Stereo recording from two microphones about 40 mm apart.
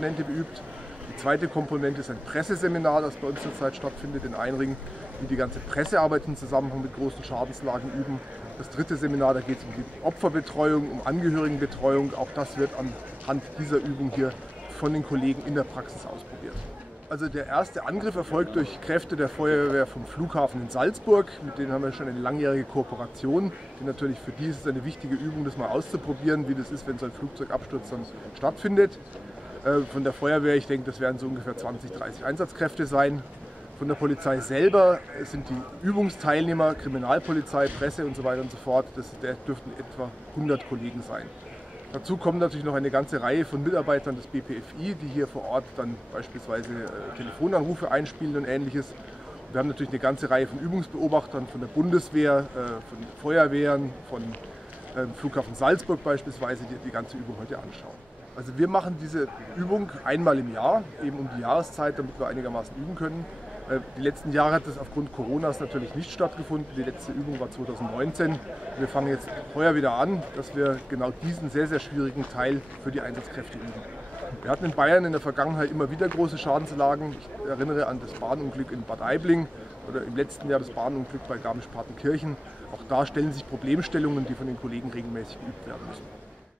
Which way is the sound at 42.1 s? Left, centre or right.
Centre.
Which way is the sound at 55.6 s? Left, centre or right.
Centre.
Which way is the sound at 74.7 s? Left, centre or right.
Centre.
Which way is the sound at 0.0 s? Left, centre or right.
Centre.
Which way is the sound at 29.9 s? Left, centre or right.
Centre.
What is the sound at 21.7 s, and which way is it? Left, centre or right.
Speech, centre.